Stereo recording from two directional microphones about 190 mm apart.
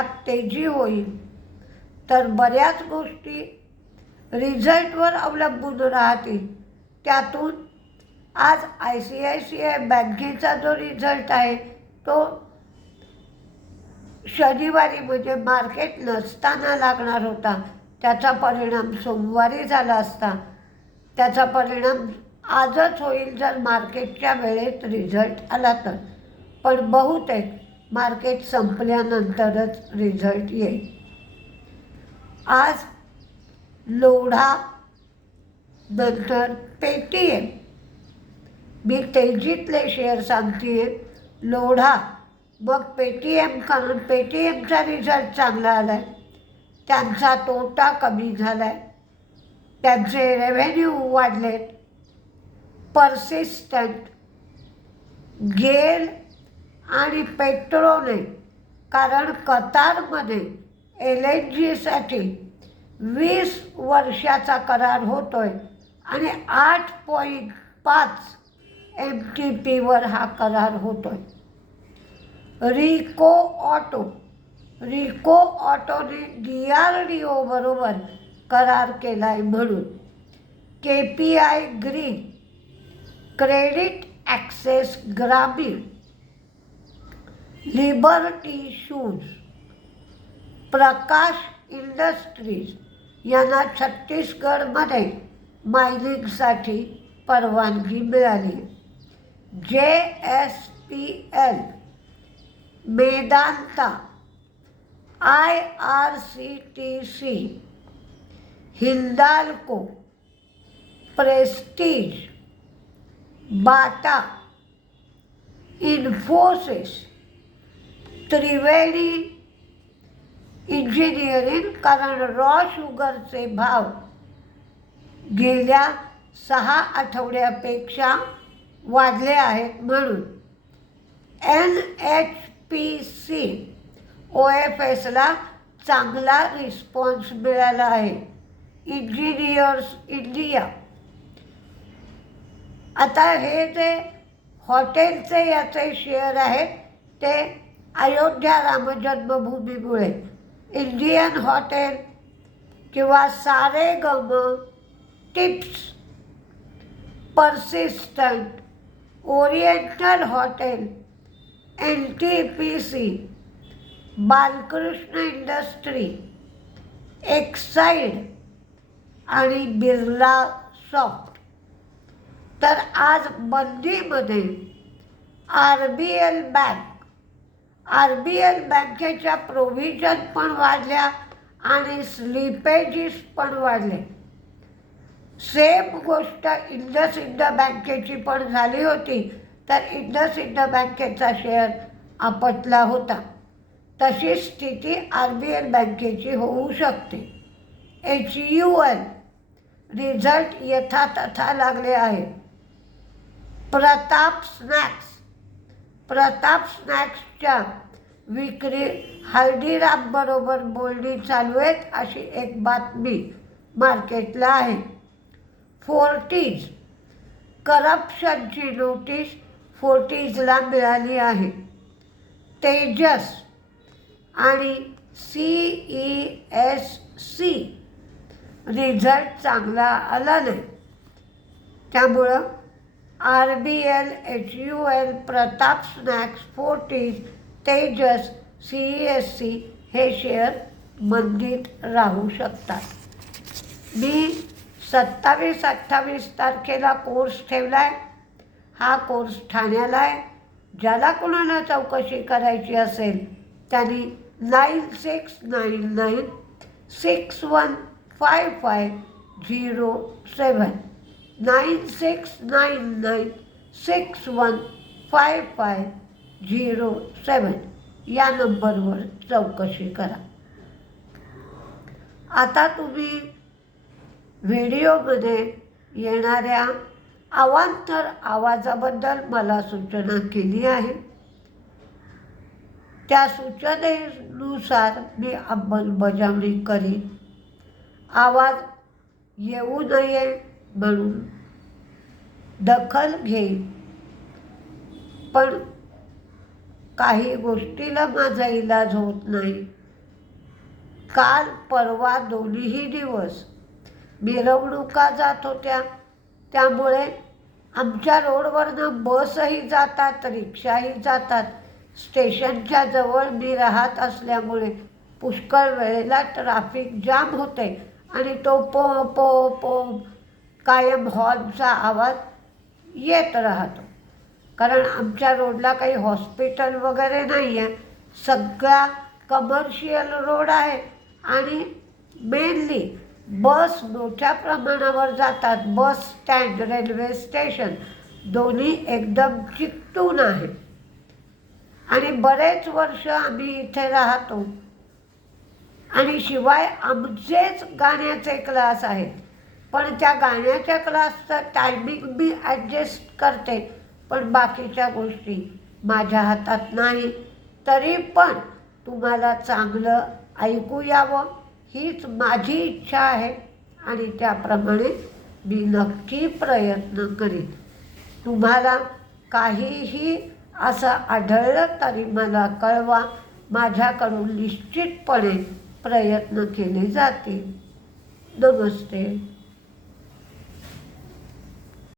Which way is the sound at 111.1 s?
15° right (ahead or behind).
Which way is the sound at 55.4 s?
15° right (ahead or behind).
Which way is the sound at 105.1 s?
15° right (ahead or behind).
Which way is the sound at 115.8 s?
15° right (ahead or behind).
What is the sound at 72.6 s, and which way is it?
A woman's voice, 15° right (ahead or behind).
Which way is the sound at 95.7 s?
15° right (ahead or behind).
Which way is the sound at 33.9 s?
15° right (ahead or behind).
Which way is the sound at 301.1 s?
15° right (ahead or behind).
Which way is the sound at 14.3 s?
10° right (ahead or behind).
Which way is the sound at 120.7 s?
15° right (ahead or behind).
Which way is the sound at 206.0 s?
15° right (ahead or behind).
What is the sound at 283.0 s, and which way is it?
A woman's voice, 15° right (ahead or behind).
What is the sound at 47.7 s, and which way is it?
A woman's voice, 15° right (ahead or behind).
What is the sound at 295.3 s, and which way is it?
Speech, 15° right (ahead or behind).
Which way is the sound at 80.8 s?
15° right (ahead or behind).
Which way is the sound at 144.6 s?
15° right (ahead or behind).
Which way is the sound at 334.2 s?
15° right (ahead or behind).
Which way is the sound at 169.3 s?
15° right (ahead or behind).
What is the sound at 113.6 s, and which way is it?
Child singing, 15° right (ahead or behind).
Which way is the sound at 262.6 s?
15° right (ahead or behind).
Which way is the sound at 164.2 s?
15° right (ahead or behind).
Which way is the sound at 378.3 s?
15° right (ahead or behind).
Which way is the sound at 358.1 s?
15° right (ahead or behind).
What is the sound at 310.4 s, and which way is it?
A woman's voice, 15° right (ahead or behind).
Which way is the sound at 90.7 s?
15° right (ahead or behind).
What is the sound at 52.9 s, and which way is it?
A woman's voice, 15° right (ahead or behind).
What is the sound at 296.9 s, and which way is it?
A woman's voice, 15° right (ahead or behind).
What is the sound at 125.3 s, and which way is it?
A woman's voice, 15° right (ahead or behind).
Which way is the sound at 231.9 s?
15° right (ahead or behind).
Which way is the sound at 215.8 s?
15° right (ahead or behind).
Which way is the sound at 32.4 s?
15° right (ahead or behind).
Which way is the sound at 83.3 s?
15° right (ahead or behind).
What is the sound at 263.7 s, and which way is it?
A woman's voice, 15° right (ahead or behind).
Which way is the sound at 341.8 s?
15° right (ahead or behind).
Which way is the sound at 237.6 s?
15° right (ahead or behind).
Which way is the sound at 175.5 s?
15° right (ahead or behind).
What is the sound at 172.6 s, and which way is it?
A woman's voice, 15° right (ahead or behind).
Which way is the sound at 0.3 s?
15° right (ahead or behind).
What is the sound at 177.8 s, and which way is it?
A woman's voice, 15° right (ahead or behind).